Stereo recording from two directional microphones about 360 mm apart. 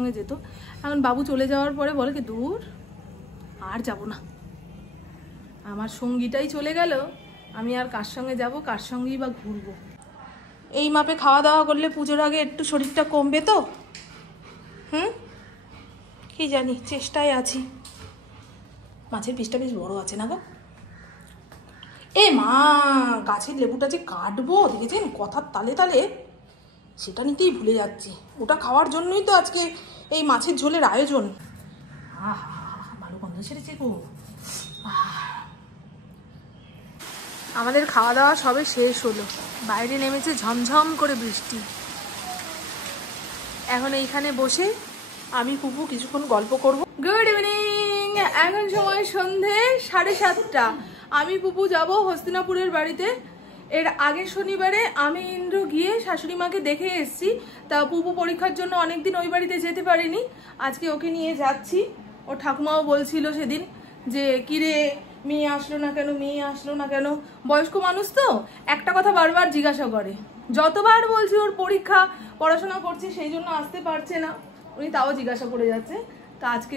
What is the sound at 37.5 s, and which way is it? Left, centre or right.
A woman's voice, centre.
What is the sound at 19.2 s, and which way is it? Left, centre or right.
A woman's voice, centre.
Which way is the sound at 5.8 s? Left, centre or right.
Centre.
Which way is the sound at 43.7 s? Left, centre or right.
Centre.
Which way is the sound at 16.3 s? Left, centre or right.
Centre.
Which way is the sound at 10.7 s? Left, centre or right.
Centre.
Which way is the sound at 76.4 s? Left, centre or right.
Centre.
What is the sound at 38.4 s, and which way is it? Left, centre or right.
Speech, centre.